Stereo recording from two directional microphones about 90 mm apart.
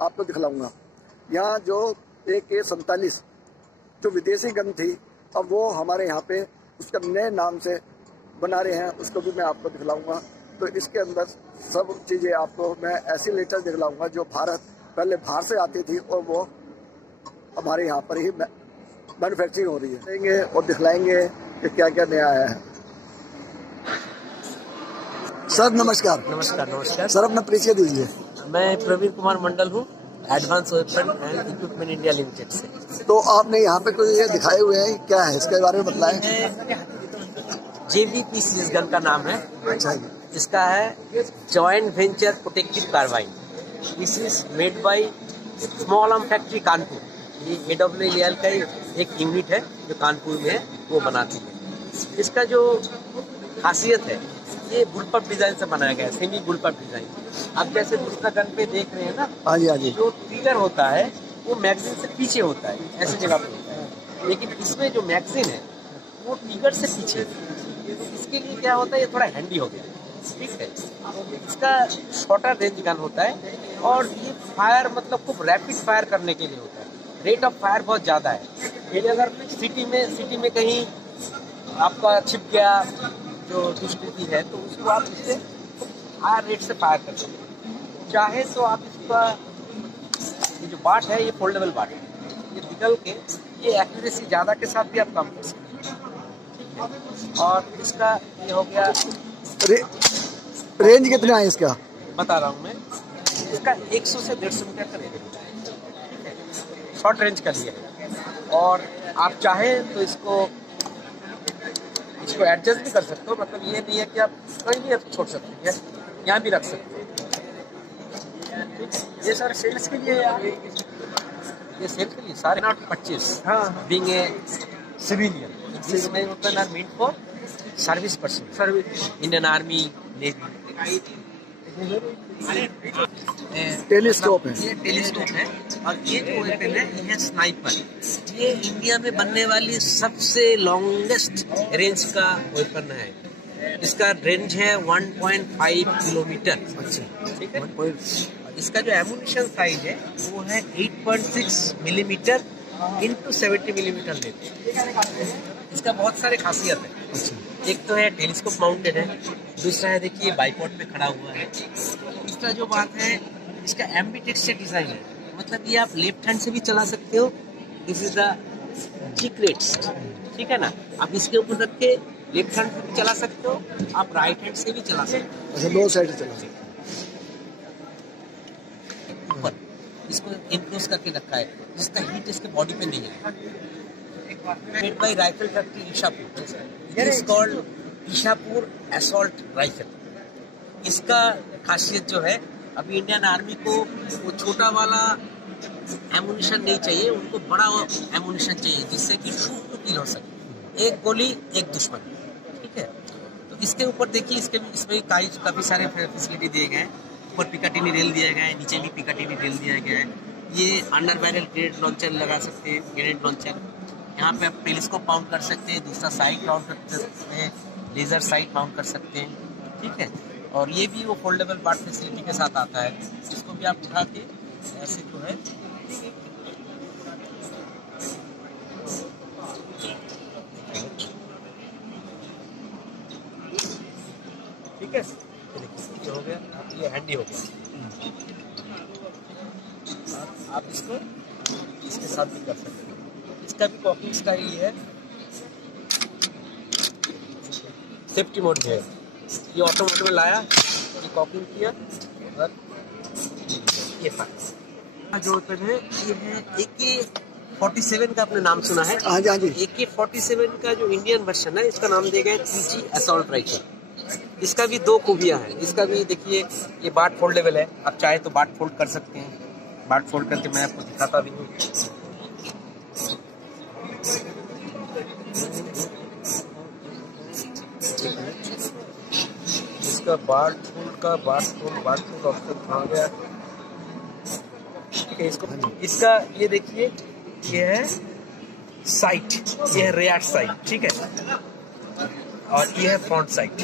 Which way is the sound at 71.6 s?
15° right (ahead or behind).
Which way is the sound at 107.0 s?
25° right (ahead or behind).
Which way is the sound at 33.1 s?
Centre (ahead or behind).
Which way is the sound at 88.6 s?
15° right (ahead or behind).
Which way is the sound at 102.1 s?
25° right (ahead or behind).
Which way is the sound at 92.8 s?
20° right (ahead or behind).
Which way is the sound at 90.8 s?
25° right (ahead or behind).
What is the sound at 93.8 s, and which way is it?
Speech, 5° right (ahead or behind).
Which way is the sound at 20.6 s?
20° left (ahead or behind).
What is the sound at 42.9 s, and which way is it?
Speech, 10° right (ahead or behind).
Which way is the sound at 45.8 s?
15° right (ahead or behind).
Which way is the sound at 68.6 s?
20° right (ahead or behind).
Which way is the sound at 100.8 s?
10° right (ahead or behind).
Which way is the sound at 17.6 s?
25° left (ahead or behind).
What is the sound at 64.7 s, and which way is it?
Speech, 10° right (ahead or behind).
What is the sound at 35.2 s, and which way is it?
A man's voice, 40° right (ahead or behind).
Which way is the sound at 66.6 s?
25° right (ahead or behind).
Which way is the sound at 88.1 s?
30° right (ahead or behind).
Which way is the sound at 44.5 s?
25° right (ahead or behind).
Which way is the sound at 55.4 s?
10° right (ahead or behind).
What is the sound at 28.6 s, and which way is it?
A man's voice, 30° right (ahead or behind).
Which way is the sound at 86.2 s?
20° right (ahead or behind).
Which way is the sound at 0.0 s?
20° left (ahead or behind).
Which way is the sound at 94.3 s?
20° right (ahead or behind).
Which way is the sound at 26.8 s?
30° right (ahead or behind).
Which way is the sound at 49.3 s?
25° right (ahead or behind).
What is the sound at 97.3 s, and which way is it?
Speech, 20° right (ahead or behind).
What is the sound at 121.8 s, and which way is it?
Speech, 10° right (ahead or behind).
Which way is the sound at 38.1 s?
25° right (ahead or behind).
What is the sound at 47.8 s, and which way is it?
Speech, 15° right (ahead or behind).